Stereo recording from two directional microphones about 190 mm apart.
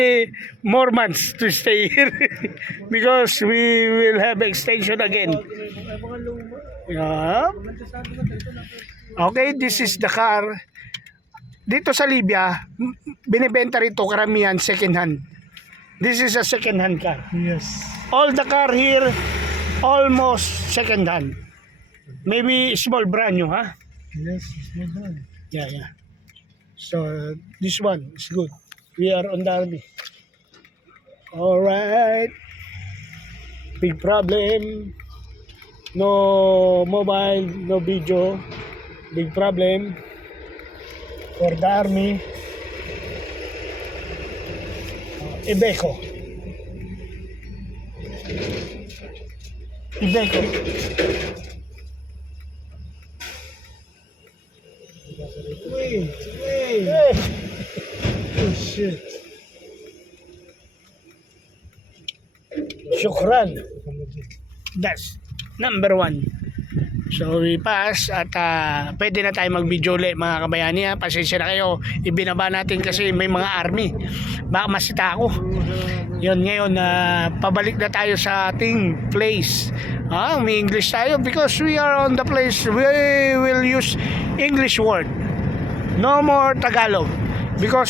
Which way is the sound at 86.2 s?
5° right (ahead or behind).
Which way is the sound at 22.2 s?
40° right (ahead or behind).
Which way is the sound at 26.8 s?
20° right (ahead or behind).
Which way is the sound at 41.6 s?
Centre (ahead or behind).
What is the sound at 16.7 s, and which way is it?
Speech, 40° right (ahead or behind).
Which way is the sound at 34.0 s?
20° right (ahead or behind).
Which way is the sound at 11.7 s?
20° right (ahead or behind).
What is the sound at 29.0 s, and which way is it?
A man's voice, 30° right (ahead or behind).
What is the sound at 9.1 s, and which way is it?
Speech, 10° right (ahead or behind).